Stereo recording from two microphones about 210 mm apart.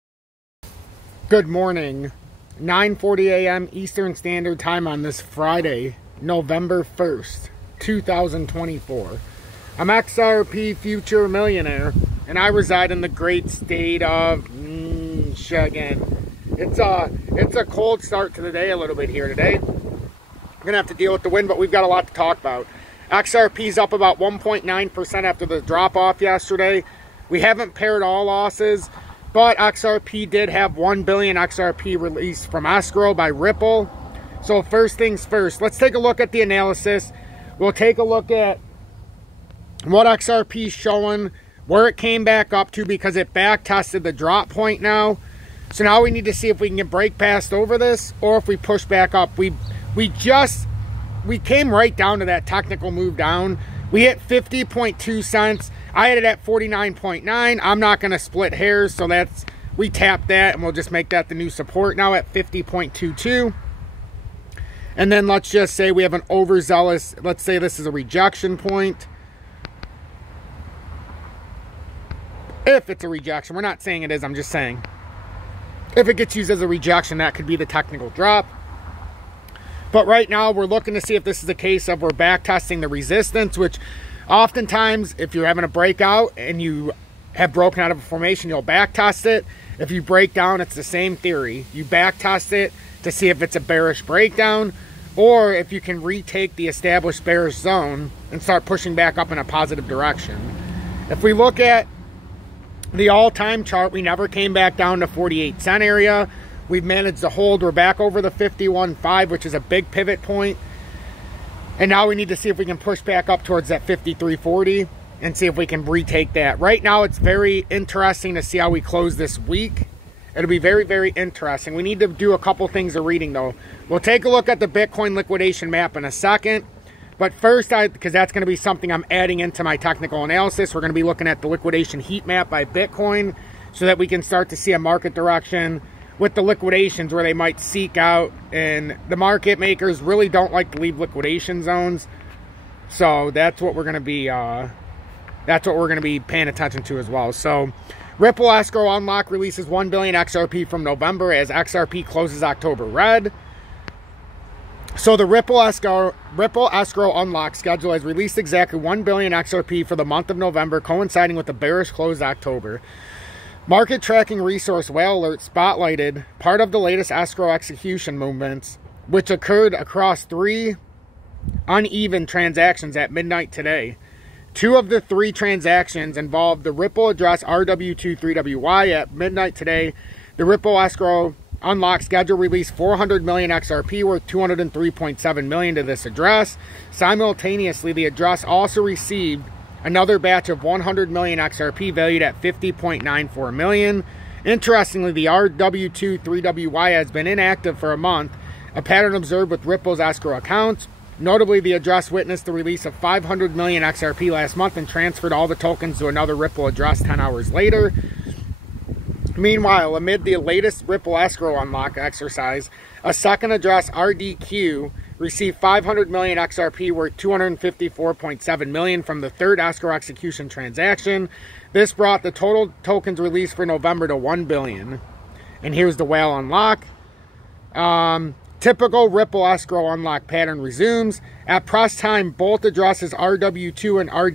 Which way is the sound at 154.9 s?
Centre (ahead or behind).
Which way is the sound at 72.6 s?
Centre (ahead or behind).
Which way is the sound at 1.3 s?
5° left (ahead or behind).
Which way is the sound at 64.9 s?
Centre (ahead or behind).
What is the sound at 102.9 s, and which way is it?
Speech, 5° left (ahead or behind).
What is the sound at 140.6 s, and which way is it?
Speech, 5° left (ahead or behind).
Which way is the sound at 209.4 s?
5° left (ahead or behind).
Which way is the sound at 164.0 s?
Centre (ahead or behind).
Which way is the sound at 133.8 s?
Centre (ahead or behind).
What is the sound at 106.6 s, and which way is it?
Speech, 15° left (ahead or behind).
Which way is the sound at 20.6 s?
Centre (ahead or behind).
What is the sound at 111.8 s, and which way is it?
Speech, 5° left (ahead or behind).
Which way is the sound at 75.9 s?
5° left (ahead or behind).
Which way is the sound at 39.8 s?
5° right (ahead or behind).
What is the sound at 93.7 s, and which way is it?
Speech, 5° left (ahead or behind).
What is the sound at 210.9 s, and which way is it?
Speech, 5° left (ahead or behind).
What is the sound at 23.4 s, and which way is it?
Speech, centre (ahead or behind).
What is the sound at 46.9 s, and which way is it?
Speech, centre (ahead or behind).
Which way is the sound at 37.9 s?
20° left (ahead or behind).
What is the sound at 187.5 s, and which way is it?
Speech, 5° left (ahead or behind).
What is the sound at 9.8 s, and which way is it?
Speech, 5° left (ahead or behind).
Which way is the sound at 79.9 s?
5° left (ahead or behind).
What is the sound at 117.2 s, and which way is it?
Speech, 5° right (ahead or behind).